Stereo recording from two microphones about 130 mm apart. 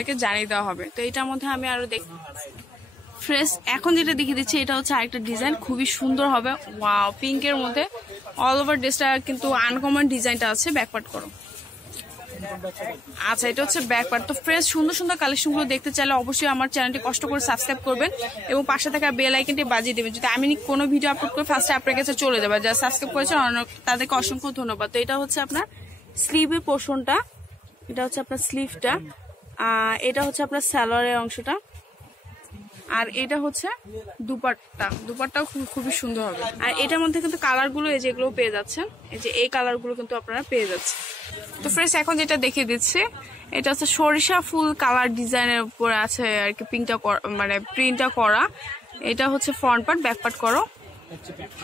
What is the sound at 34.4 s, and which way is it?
Speech, 10° left (ahead or behind).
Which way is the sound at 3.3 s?
5° left (ahead or behind).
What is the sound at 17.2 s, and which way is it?
Speech, centre (ahead or behind).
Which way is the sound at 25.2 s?
20° left (ahead or behind).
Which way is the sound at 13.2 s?
Centre (ahead or behind).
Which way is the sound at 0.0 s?
Centre (ahead or behind).